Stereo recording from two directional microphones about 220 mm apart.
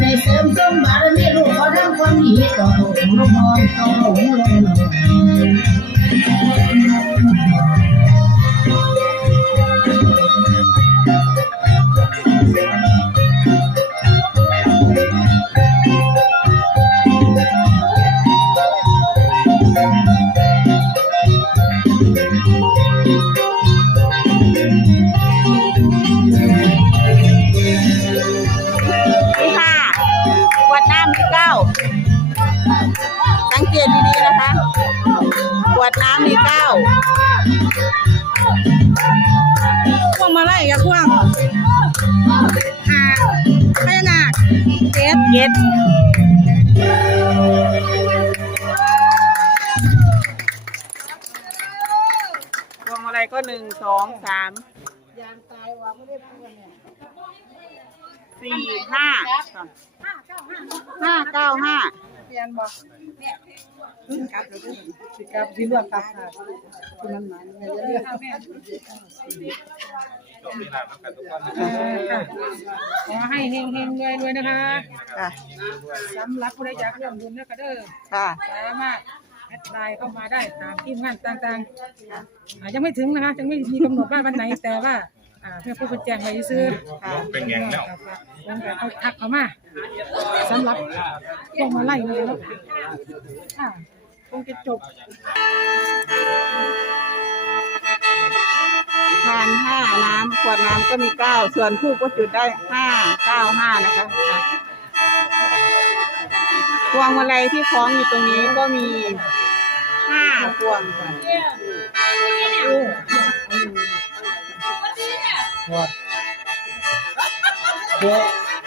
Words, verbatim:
ในเสริมสมบัติในโลกขอทำความดีต่อโลกลงนอนต่อโลกลงนอนสังเกตดีๆนะคะขวดน้ำมีเก้าพวงมาไล่กับพวงห้าพญานาคเจ็ดเจ็ดพวงมาไล่ก็หนึ่งสองสามยางตายว่ะไม่ได้พูดเนี่ยสี่ห้าห้าเก้าห้าเปลี่ยนบ่เนี่ยครับสิครับสิเลือกครับค่ะคุณมันมันเนี่ยเลือกแม่ขอให้เฮงเฮงรวยรวยนะคะสำหรับผู้ใดอยากร่วมบุญนะคะเด้อสามารถแอดไลน์เข้ามาได้ตามทีมงานต่างๆยังไม่ถึงนะคะยังไม่มีกำหนดว่าวันไหนแต่ว่าเพื่อผู้เป็นแจ้งไว้ซื้อเป็นยังแล้วยังแต่เอาทักเข้ามาสำหรับพวงมาไล่เลยแล้วค่ะคงจะจบทานห้าน้ำขวดน้ำก็มีเก้าส่วนผู้ก็จุดได้ห้าเก้าห้านะคะพวงมาลัยที่คล้องอยู่ตรงนี้ก็มีห้าพวงค่ะWhat? What?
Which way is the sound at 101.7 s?
30° right (ahead or behind).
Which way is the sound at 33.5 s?
20° left (ahead or behind).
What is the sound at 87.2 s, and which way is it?
Speech, 40° right (ahead or behind).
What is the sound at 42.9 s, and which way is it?
Music, 40° right (ahead or behind).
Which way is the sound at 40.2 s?
50° right (ahead or behind).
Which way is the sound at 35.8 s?
25° left (ahead or behind).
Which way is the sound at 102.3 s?
10° right (ahead or behind).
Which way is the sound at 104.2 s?
35° right (ahead or behind).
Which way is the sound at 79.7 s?
55° right (ahead or behind).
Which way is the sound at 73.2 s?
40° right (ahead or behind).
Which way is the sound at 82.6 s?
50° right (ahead or behind).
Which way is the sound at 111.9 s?
40° right (ahead or behind).